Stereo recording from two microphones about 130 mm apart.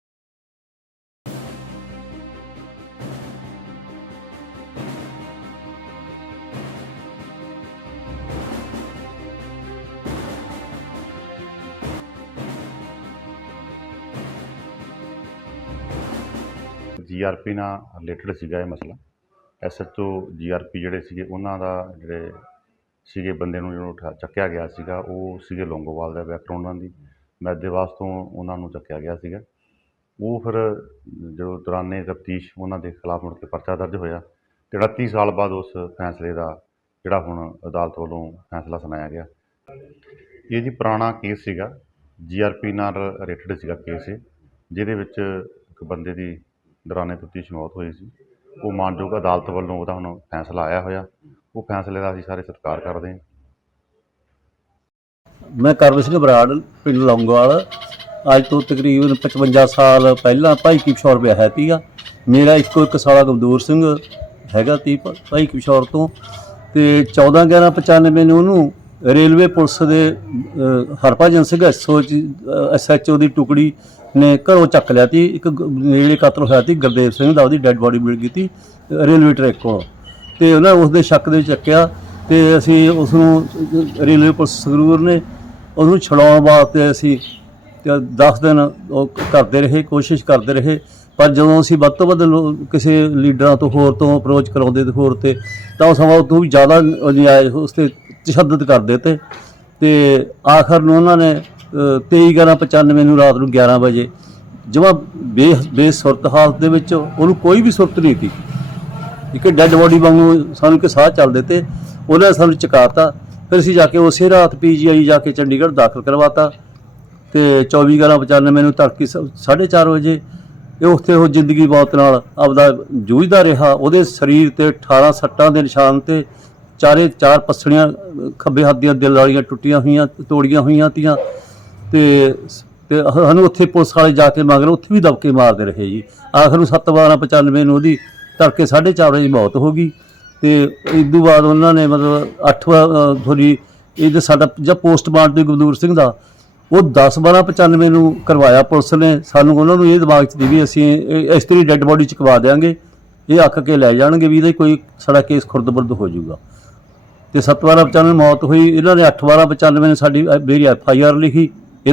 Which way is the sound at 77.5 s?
50° right (ahead or behind).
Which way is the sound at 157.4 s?
30° right (ahead or behind).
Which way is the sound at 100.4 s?
25° right (ahead or behind).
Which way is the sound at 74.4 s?
35° right (ahead or behind).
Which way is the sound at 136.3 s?
30° right (ahead or behind).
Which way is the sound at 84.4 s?
25° right (ahead or behind).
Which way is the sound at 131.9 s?
40° right (ahead or behind).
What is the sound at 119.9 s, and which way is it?
A man's voice, 45° right (ahead or behind).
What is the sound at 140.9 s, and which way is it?
A man's voice, 25° right (ahead or behind).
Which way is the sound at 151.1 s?
40° right (ahead or behind).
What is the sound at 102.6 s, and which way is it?
A man's voice, 30° right (ahead or behind).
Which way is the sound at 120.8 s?
25° right (ahead or behind).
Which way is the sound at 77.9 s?
60° right (ahead or behind).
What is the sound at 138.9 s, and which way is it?
A man's voice, 30° right (ahead or behind).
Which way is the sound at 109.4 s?
35° right (ahead or behind).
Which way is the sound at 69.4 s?
30° right (ahead or behind).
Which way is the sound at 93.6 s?
35° right (ahead or behind).